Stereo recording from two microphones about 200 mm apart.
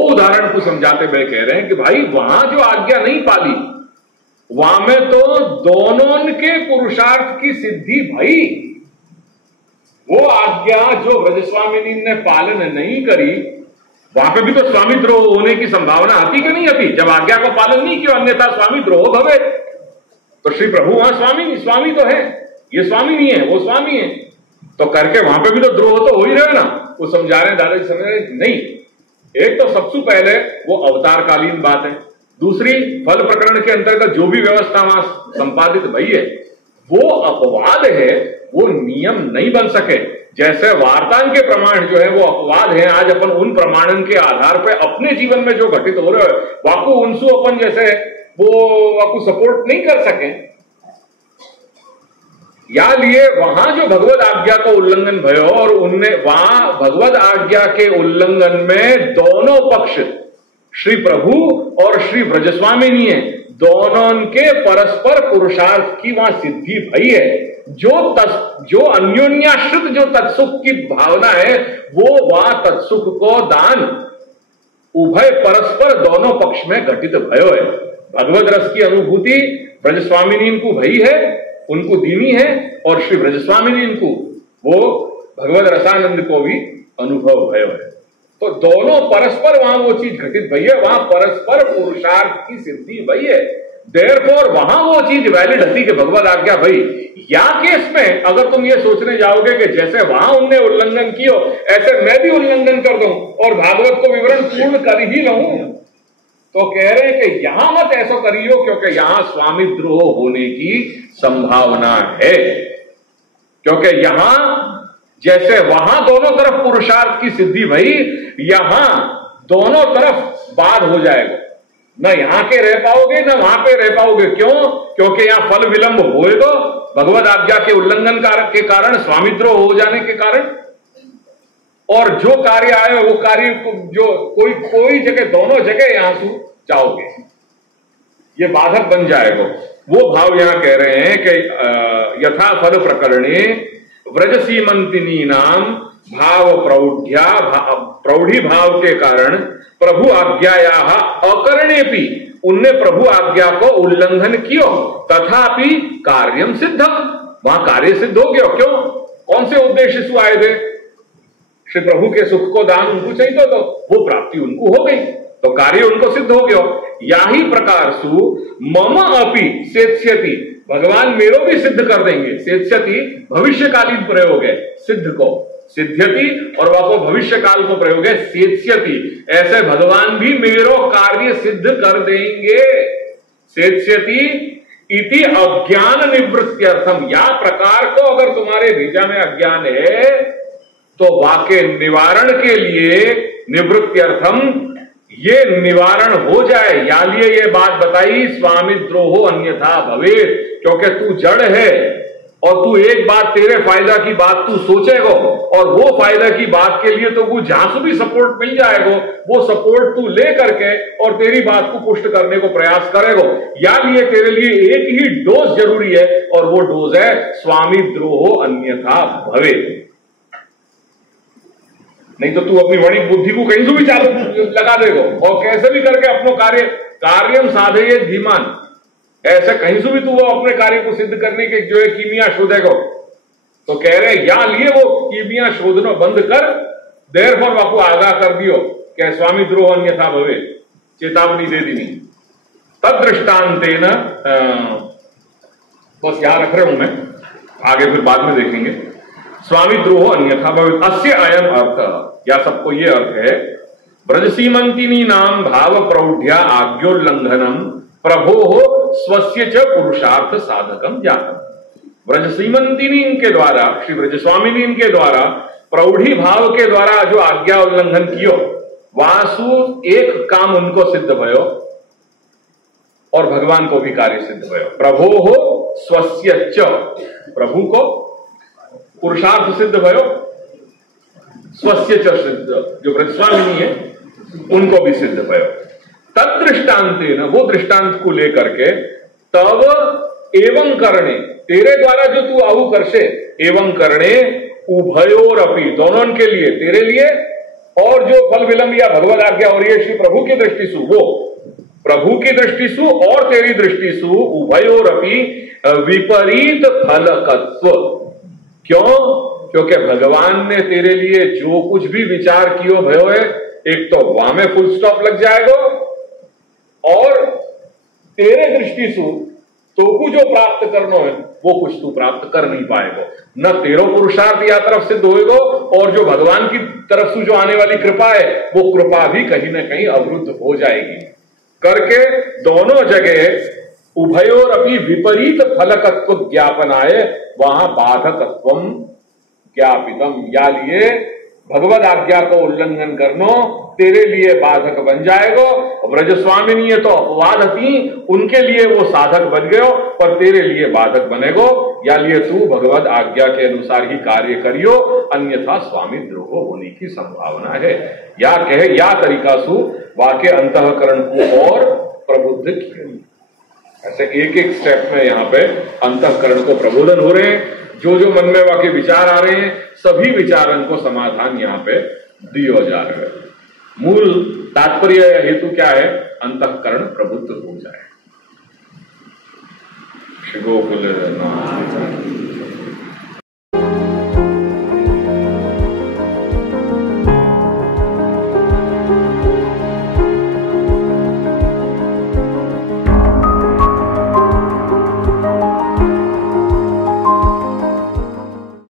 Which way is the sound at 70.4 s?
50° right (ahead or behind).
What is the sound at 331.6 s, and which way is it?
A man's voice, 50° right (ahead or behind).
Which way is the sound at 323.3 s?
55° right (ahead or behind).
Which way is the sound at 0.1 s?
55° right (ahead or behind).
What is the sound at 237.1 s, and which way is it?
A man's voice, 55° right (ahead or behind).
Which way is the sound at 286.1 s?
50° right (ahead or behind).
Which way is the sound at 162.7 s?
50° right (ahead or behind).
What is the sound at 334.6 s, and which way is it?
A man's voice, 50° right (ahead or behind).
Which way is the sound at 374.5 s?
50° right (ahead or behind).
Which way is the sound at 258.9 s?
50° right (ahead or behind).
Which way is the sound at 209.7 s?
55° right (ahead or behind).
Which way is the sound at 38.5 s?
55° right (ahead or behind).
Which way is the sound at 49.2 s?
50° right (ahead or behind).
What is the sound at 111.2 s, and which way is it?
A man's voice, 55° right (ahead or behind).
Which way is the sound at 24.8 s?
55° right (ahead or behind).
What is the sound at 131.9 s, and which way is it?
A man's voice, 50° right (ahead or behind).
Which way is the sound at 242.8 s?
55° right (ahead or behind).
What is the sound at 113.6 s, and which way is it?
A man's voice, 55° right (ahead or behind).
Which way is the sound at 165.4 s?
50° right (ahead or behind).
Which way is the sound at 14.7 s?
55° right (ahead or behind).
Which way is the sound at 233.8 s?
50° right (ahead or behind).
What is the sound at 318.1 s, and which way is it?
A man's voice, 55° right (ahead or behind).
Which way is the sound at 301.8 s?
55° right (ahead or behind).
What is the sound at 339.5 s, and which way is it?
A man's voice, 50° right (ahead or behind).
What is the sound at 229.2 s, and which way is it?
A man's voice, 50° right (ahead or behind).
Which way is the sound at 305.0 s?
55° right (ahead or behind).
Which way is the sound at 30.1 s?
50° right (ahead or behind).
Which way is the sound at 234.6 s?
55° right (ahead or behind).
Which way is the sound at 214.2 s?
50° right (ahead or behind).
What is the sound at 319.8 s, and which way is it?
Mantra, 55° right (ahead or behind).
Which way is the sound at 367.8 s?
50° right (ahead or behind).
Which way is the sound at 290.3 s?
55° right (ahead or behind).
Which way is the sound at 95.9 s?
55° right (ahead or behind).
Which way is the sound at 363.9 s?
55° right (ahead or behind).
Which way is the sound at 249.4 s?
55° right (ahead or behind).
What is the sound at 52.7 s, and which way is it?
A man's voice, 55° right (ahead or behind).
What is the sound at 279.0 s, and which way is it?
A man's voice, 50° right (ahead or behind).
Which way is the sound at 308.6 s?
55° right (ahead or behind).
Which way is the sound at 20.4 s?
50° right (ahead or behind).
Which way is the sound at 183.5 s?
50° right (ahead or behind).